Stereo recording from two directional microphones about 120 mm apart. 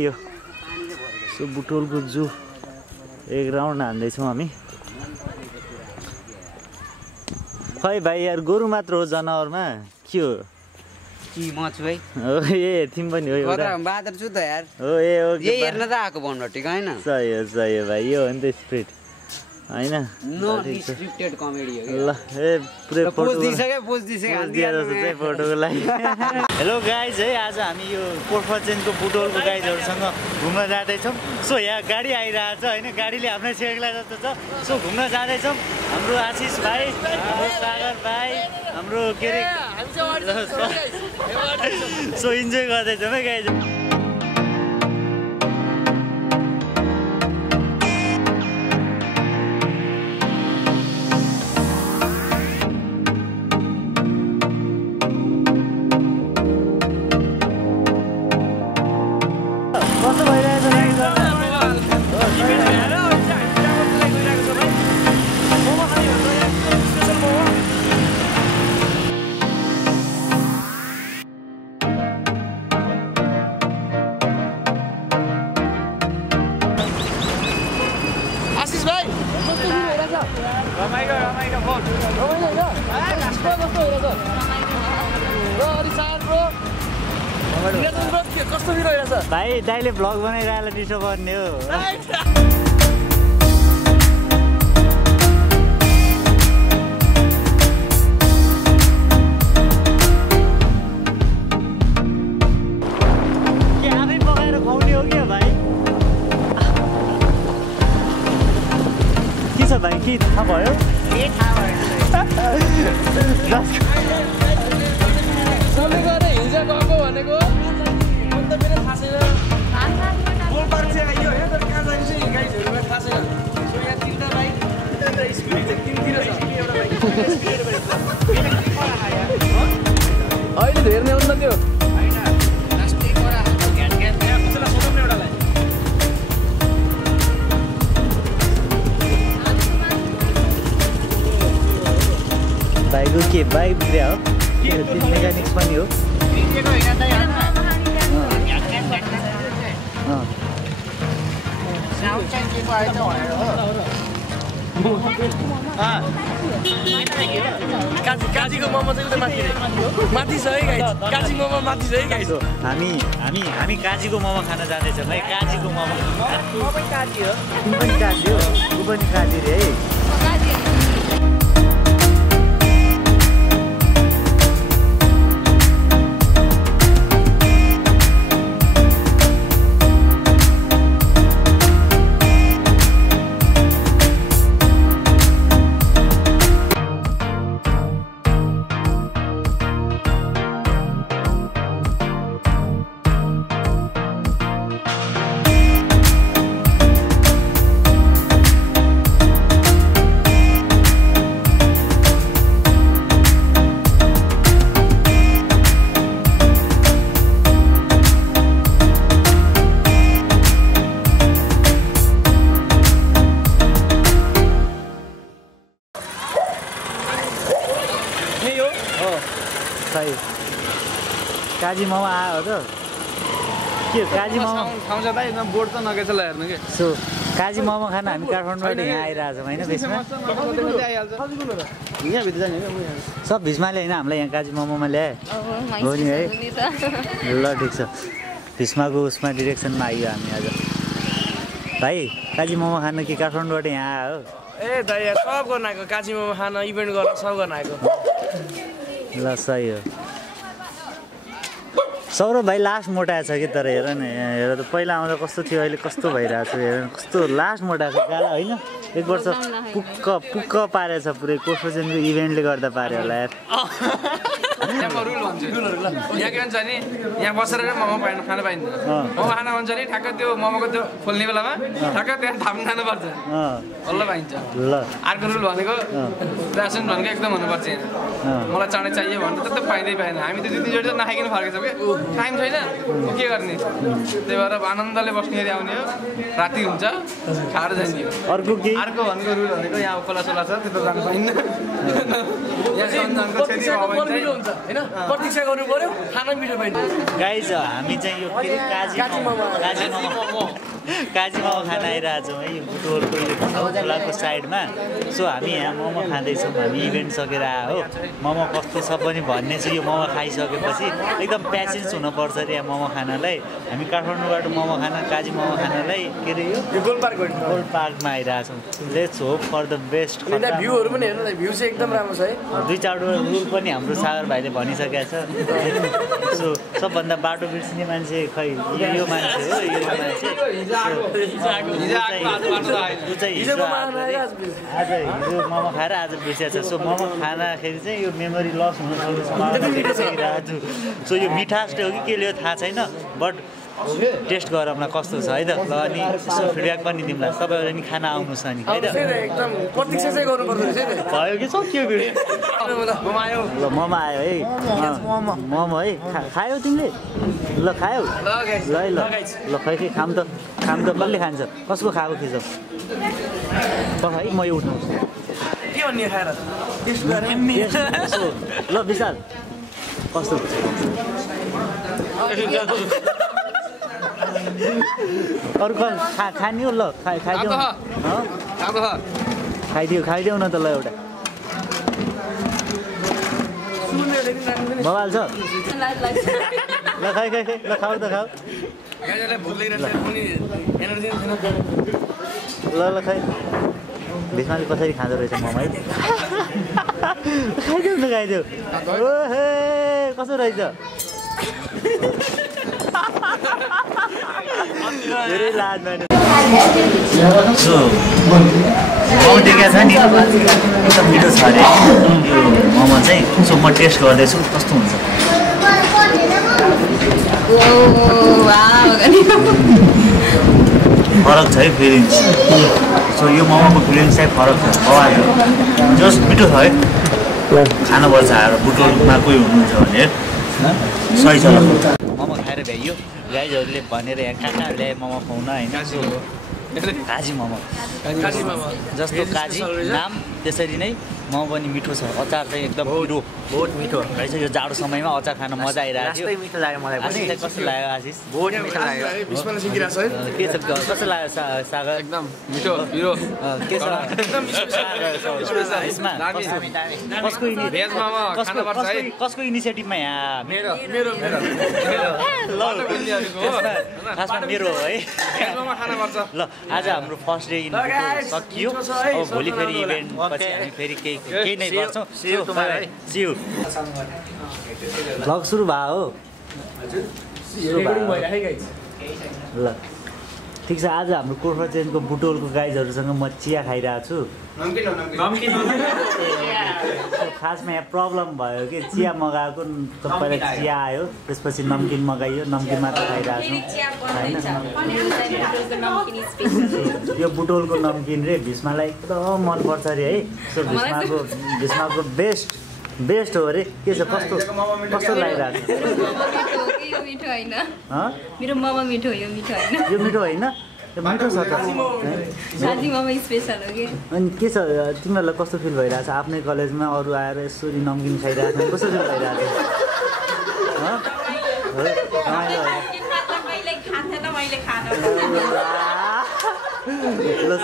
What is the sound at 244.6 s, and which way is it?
Speech, centre (ahead or behind).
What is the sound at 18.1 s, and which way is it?
A man's voice, 25° right (ahead or behind).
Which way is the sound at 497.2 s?
15° right (ahead or behind).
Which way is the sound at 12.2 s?
10° right (ahead or behind).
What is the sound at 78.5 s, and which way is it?
Vehicle, 5° right (ahead or behind).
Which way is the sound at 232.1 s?
30° right (ahead or behind).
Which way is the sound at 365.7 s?
10° right (ahead or behind).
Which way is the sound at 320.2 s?
20° right (ahead or behind).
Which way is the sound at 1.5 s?
20° right (ahead or behind).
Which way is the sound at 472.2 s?
15° right (ahead or behind).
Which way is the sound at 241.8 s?
15° right (ahead or behind).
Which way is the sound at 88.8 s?
20° right (ahead or behind).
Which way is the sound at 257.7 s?
15° right (ahead or behind).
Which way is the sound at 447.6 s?
15° left (ahead or behind).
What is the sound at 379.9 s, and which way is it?
Speech, 15° right (ahead or behind).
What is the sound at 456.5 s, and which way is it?
Speech, 30° right (ahead or behind).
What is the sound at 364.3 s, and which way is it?
A man's voice, 40° right (ahead or behind).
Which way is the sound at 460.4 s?
30° right (ahead or behind).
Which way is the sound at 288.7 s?
5° left (ahead or behind).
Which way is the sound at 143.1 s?
Centre (ahead or behind).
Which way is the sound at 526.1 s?
20° right (ahead or behind).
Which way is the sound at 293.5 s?
15° right (ahead or behind).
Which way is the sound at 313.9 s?
5° left (ahead or behind).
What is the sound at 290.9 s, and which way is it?
Speech, 40° right (ahead or behind).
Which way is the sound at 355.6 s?
30° right (ahead or behind).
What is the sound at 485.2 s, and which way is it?
Speech, centre (ahead or behind).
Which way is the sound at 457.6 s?
10° right (ahead or behind).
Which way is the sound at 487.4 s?
35° right (ahead or behind).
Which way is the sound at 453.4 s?
15° left (ahead or behind).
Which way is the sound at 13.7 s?
15° left (ahead or behind).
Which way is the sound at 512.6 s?
5° left (ahead or behind).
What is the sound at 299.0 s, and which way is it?
Speech, 20° right (ahead or behind).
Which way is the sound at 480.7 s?
35° right (ahead or behind).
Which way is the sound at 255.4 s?
Centre (ahead or behind).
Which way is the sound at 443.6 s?
15° right (ahead or behind).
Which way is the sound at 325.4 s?
15° right (ahead or behind).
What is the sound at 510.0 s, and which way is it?
Speech, 15° right (ahead or behind).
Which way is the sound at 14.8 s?
Centre (ahead or behind).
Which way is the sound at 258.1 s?
35° right (ahead or behind).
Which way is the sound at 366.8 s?
25° right (ahead or behind).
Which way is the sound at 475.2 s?
15° right (ahead or behind).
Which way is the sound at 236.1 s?
15° left (ahead or behind).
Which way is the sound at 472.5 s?
5° left (ahead or behind).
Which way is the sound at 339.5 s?
20° right (ahead or behind).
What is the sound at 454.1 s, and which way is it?
Speech, 5° left (ahead or behind).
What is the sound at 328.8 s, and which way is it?
Speech, 15° left (ahead or behind).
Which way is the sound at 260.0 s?
5° right (ahead or behind).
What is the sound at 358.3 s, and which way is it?
A man's voice, 5° left (ahead or behind).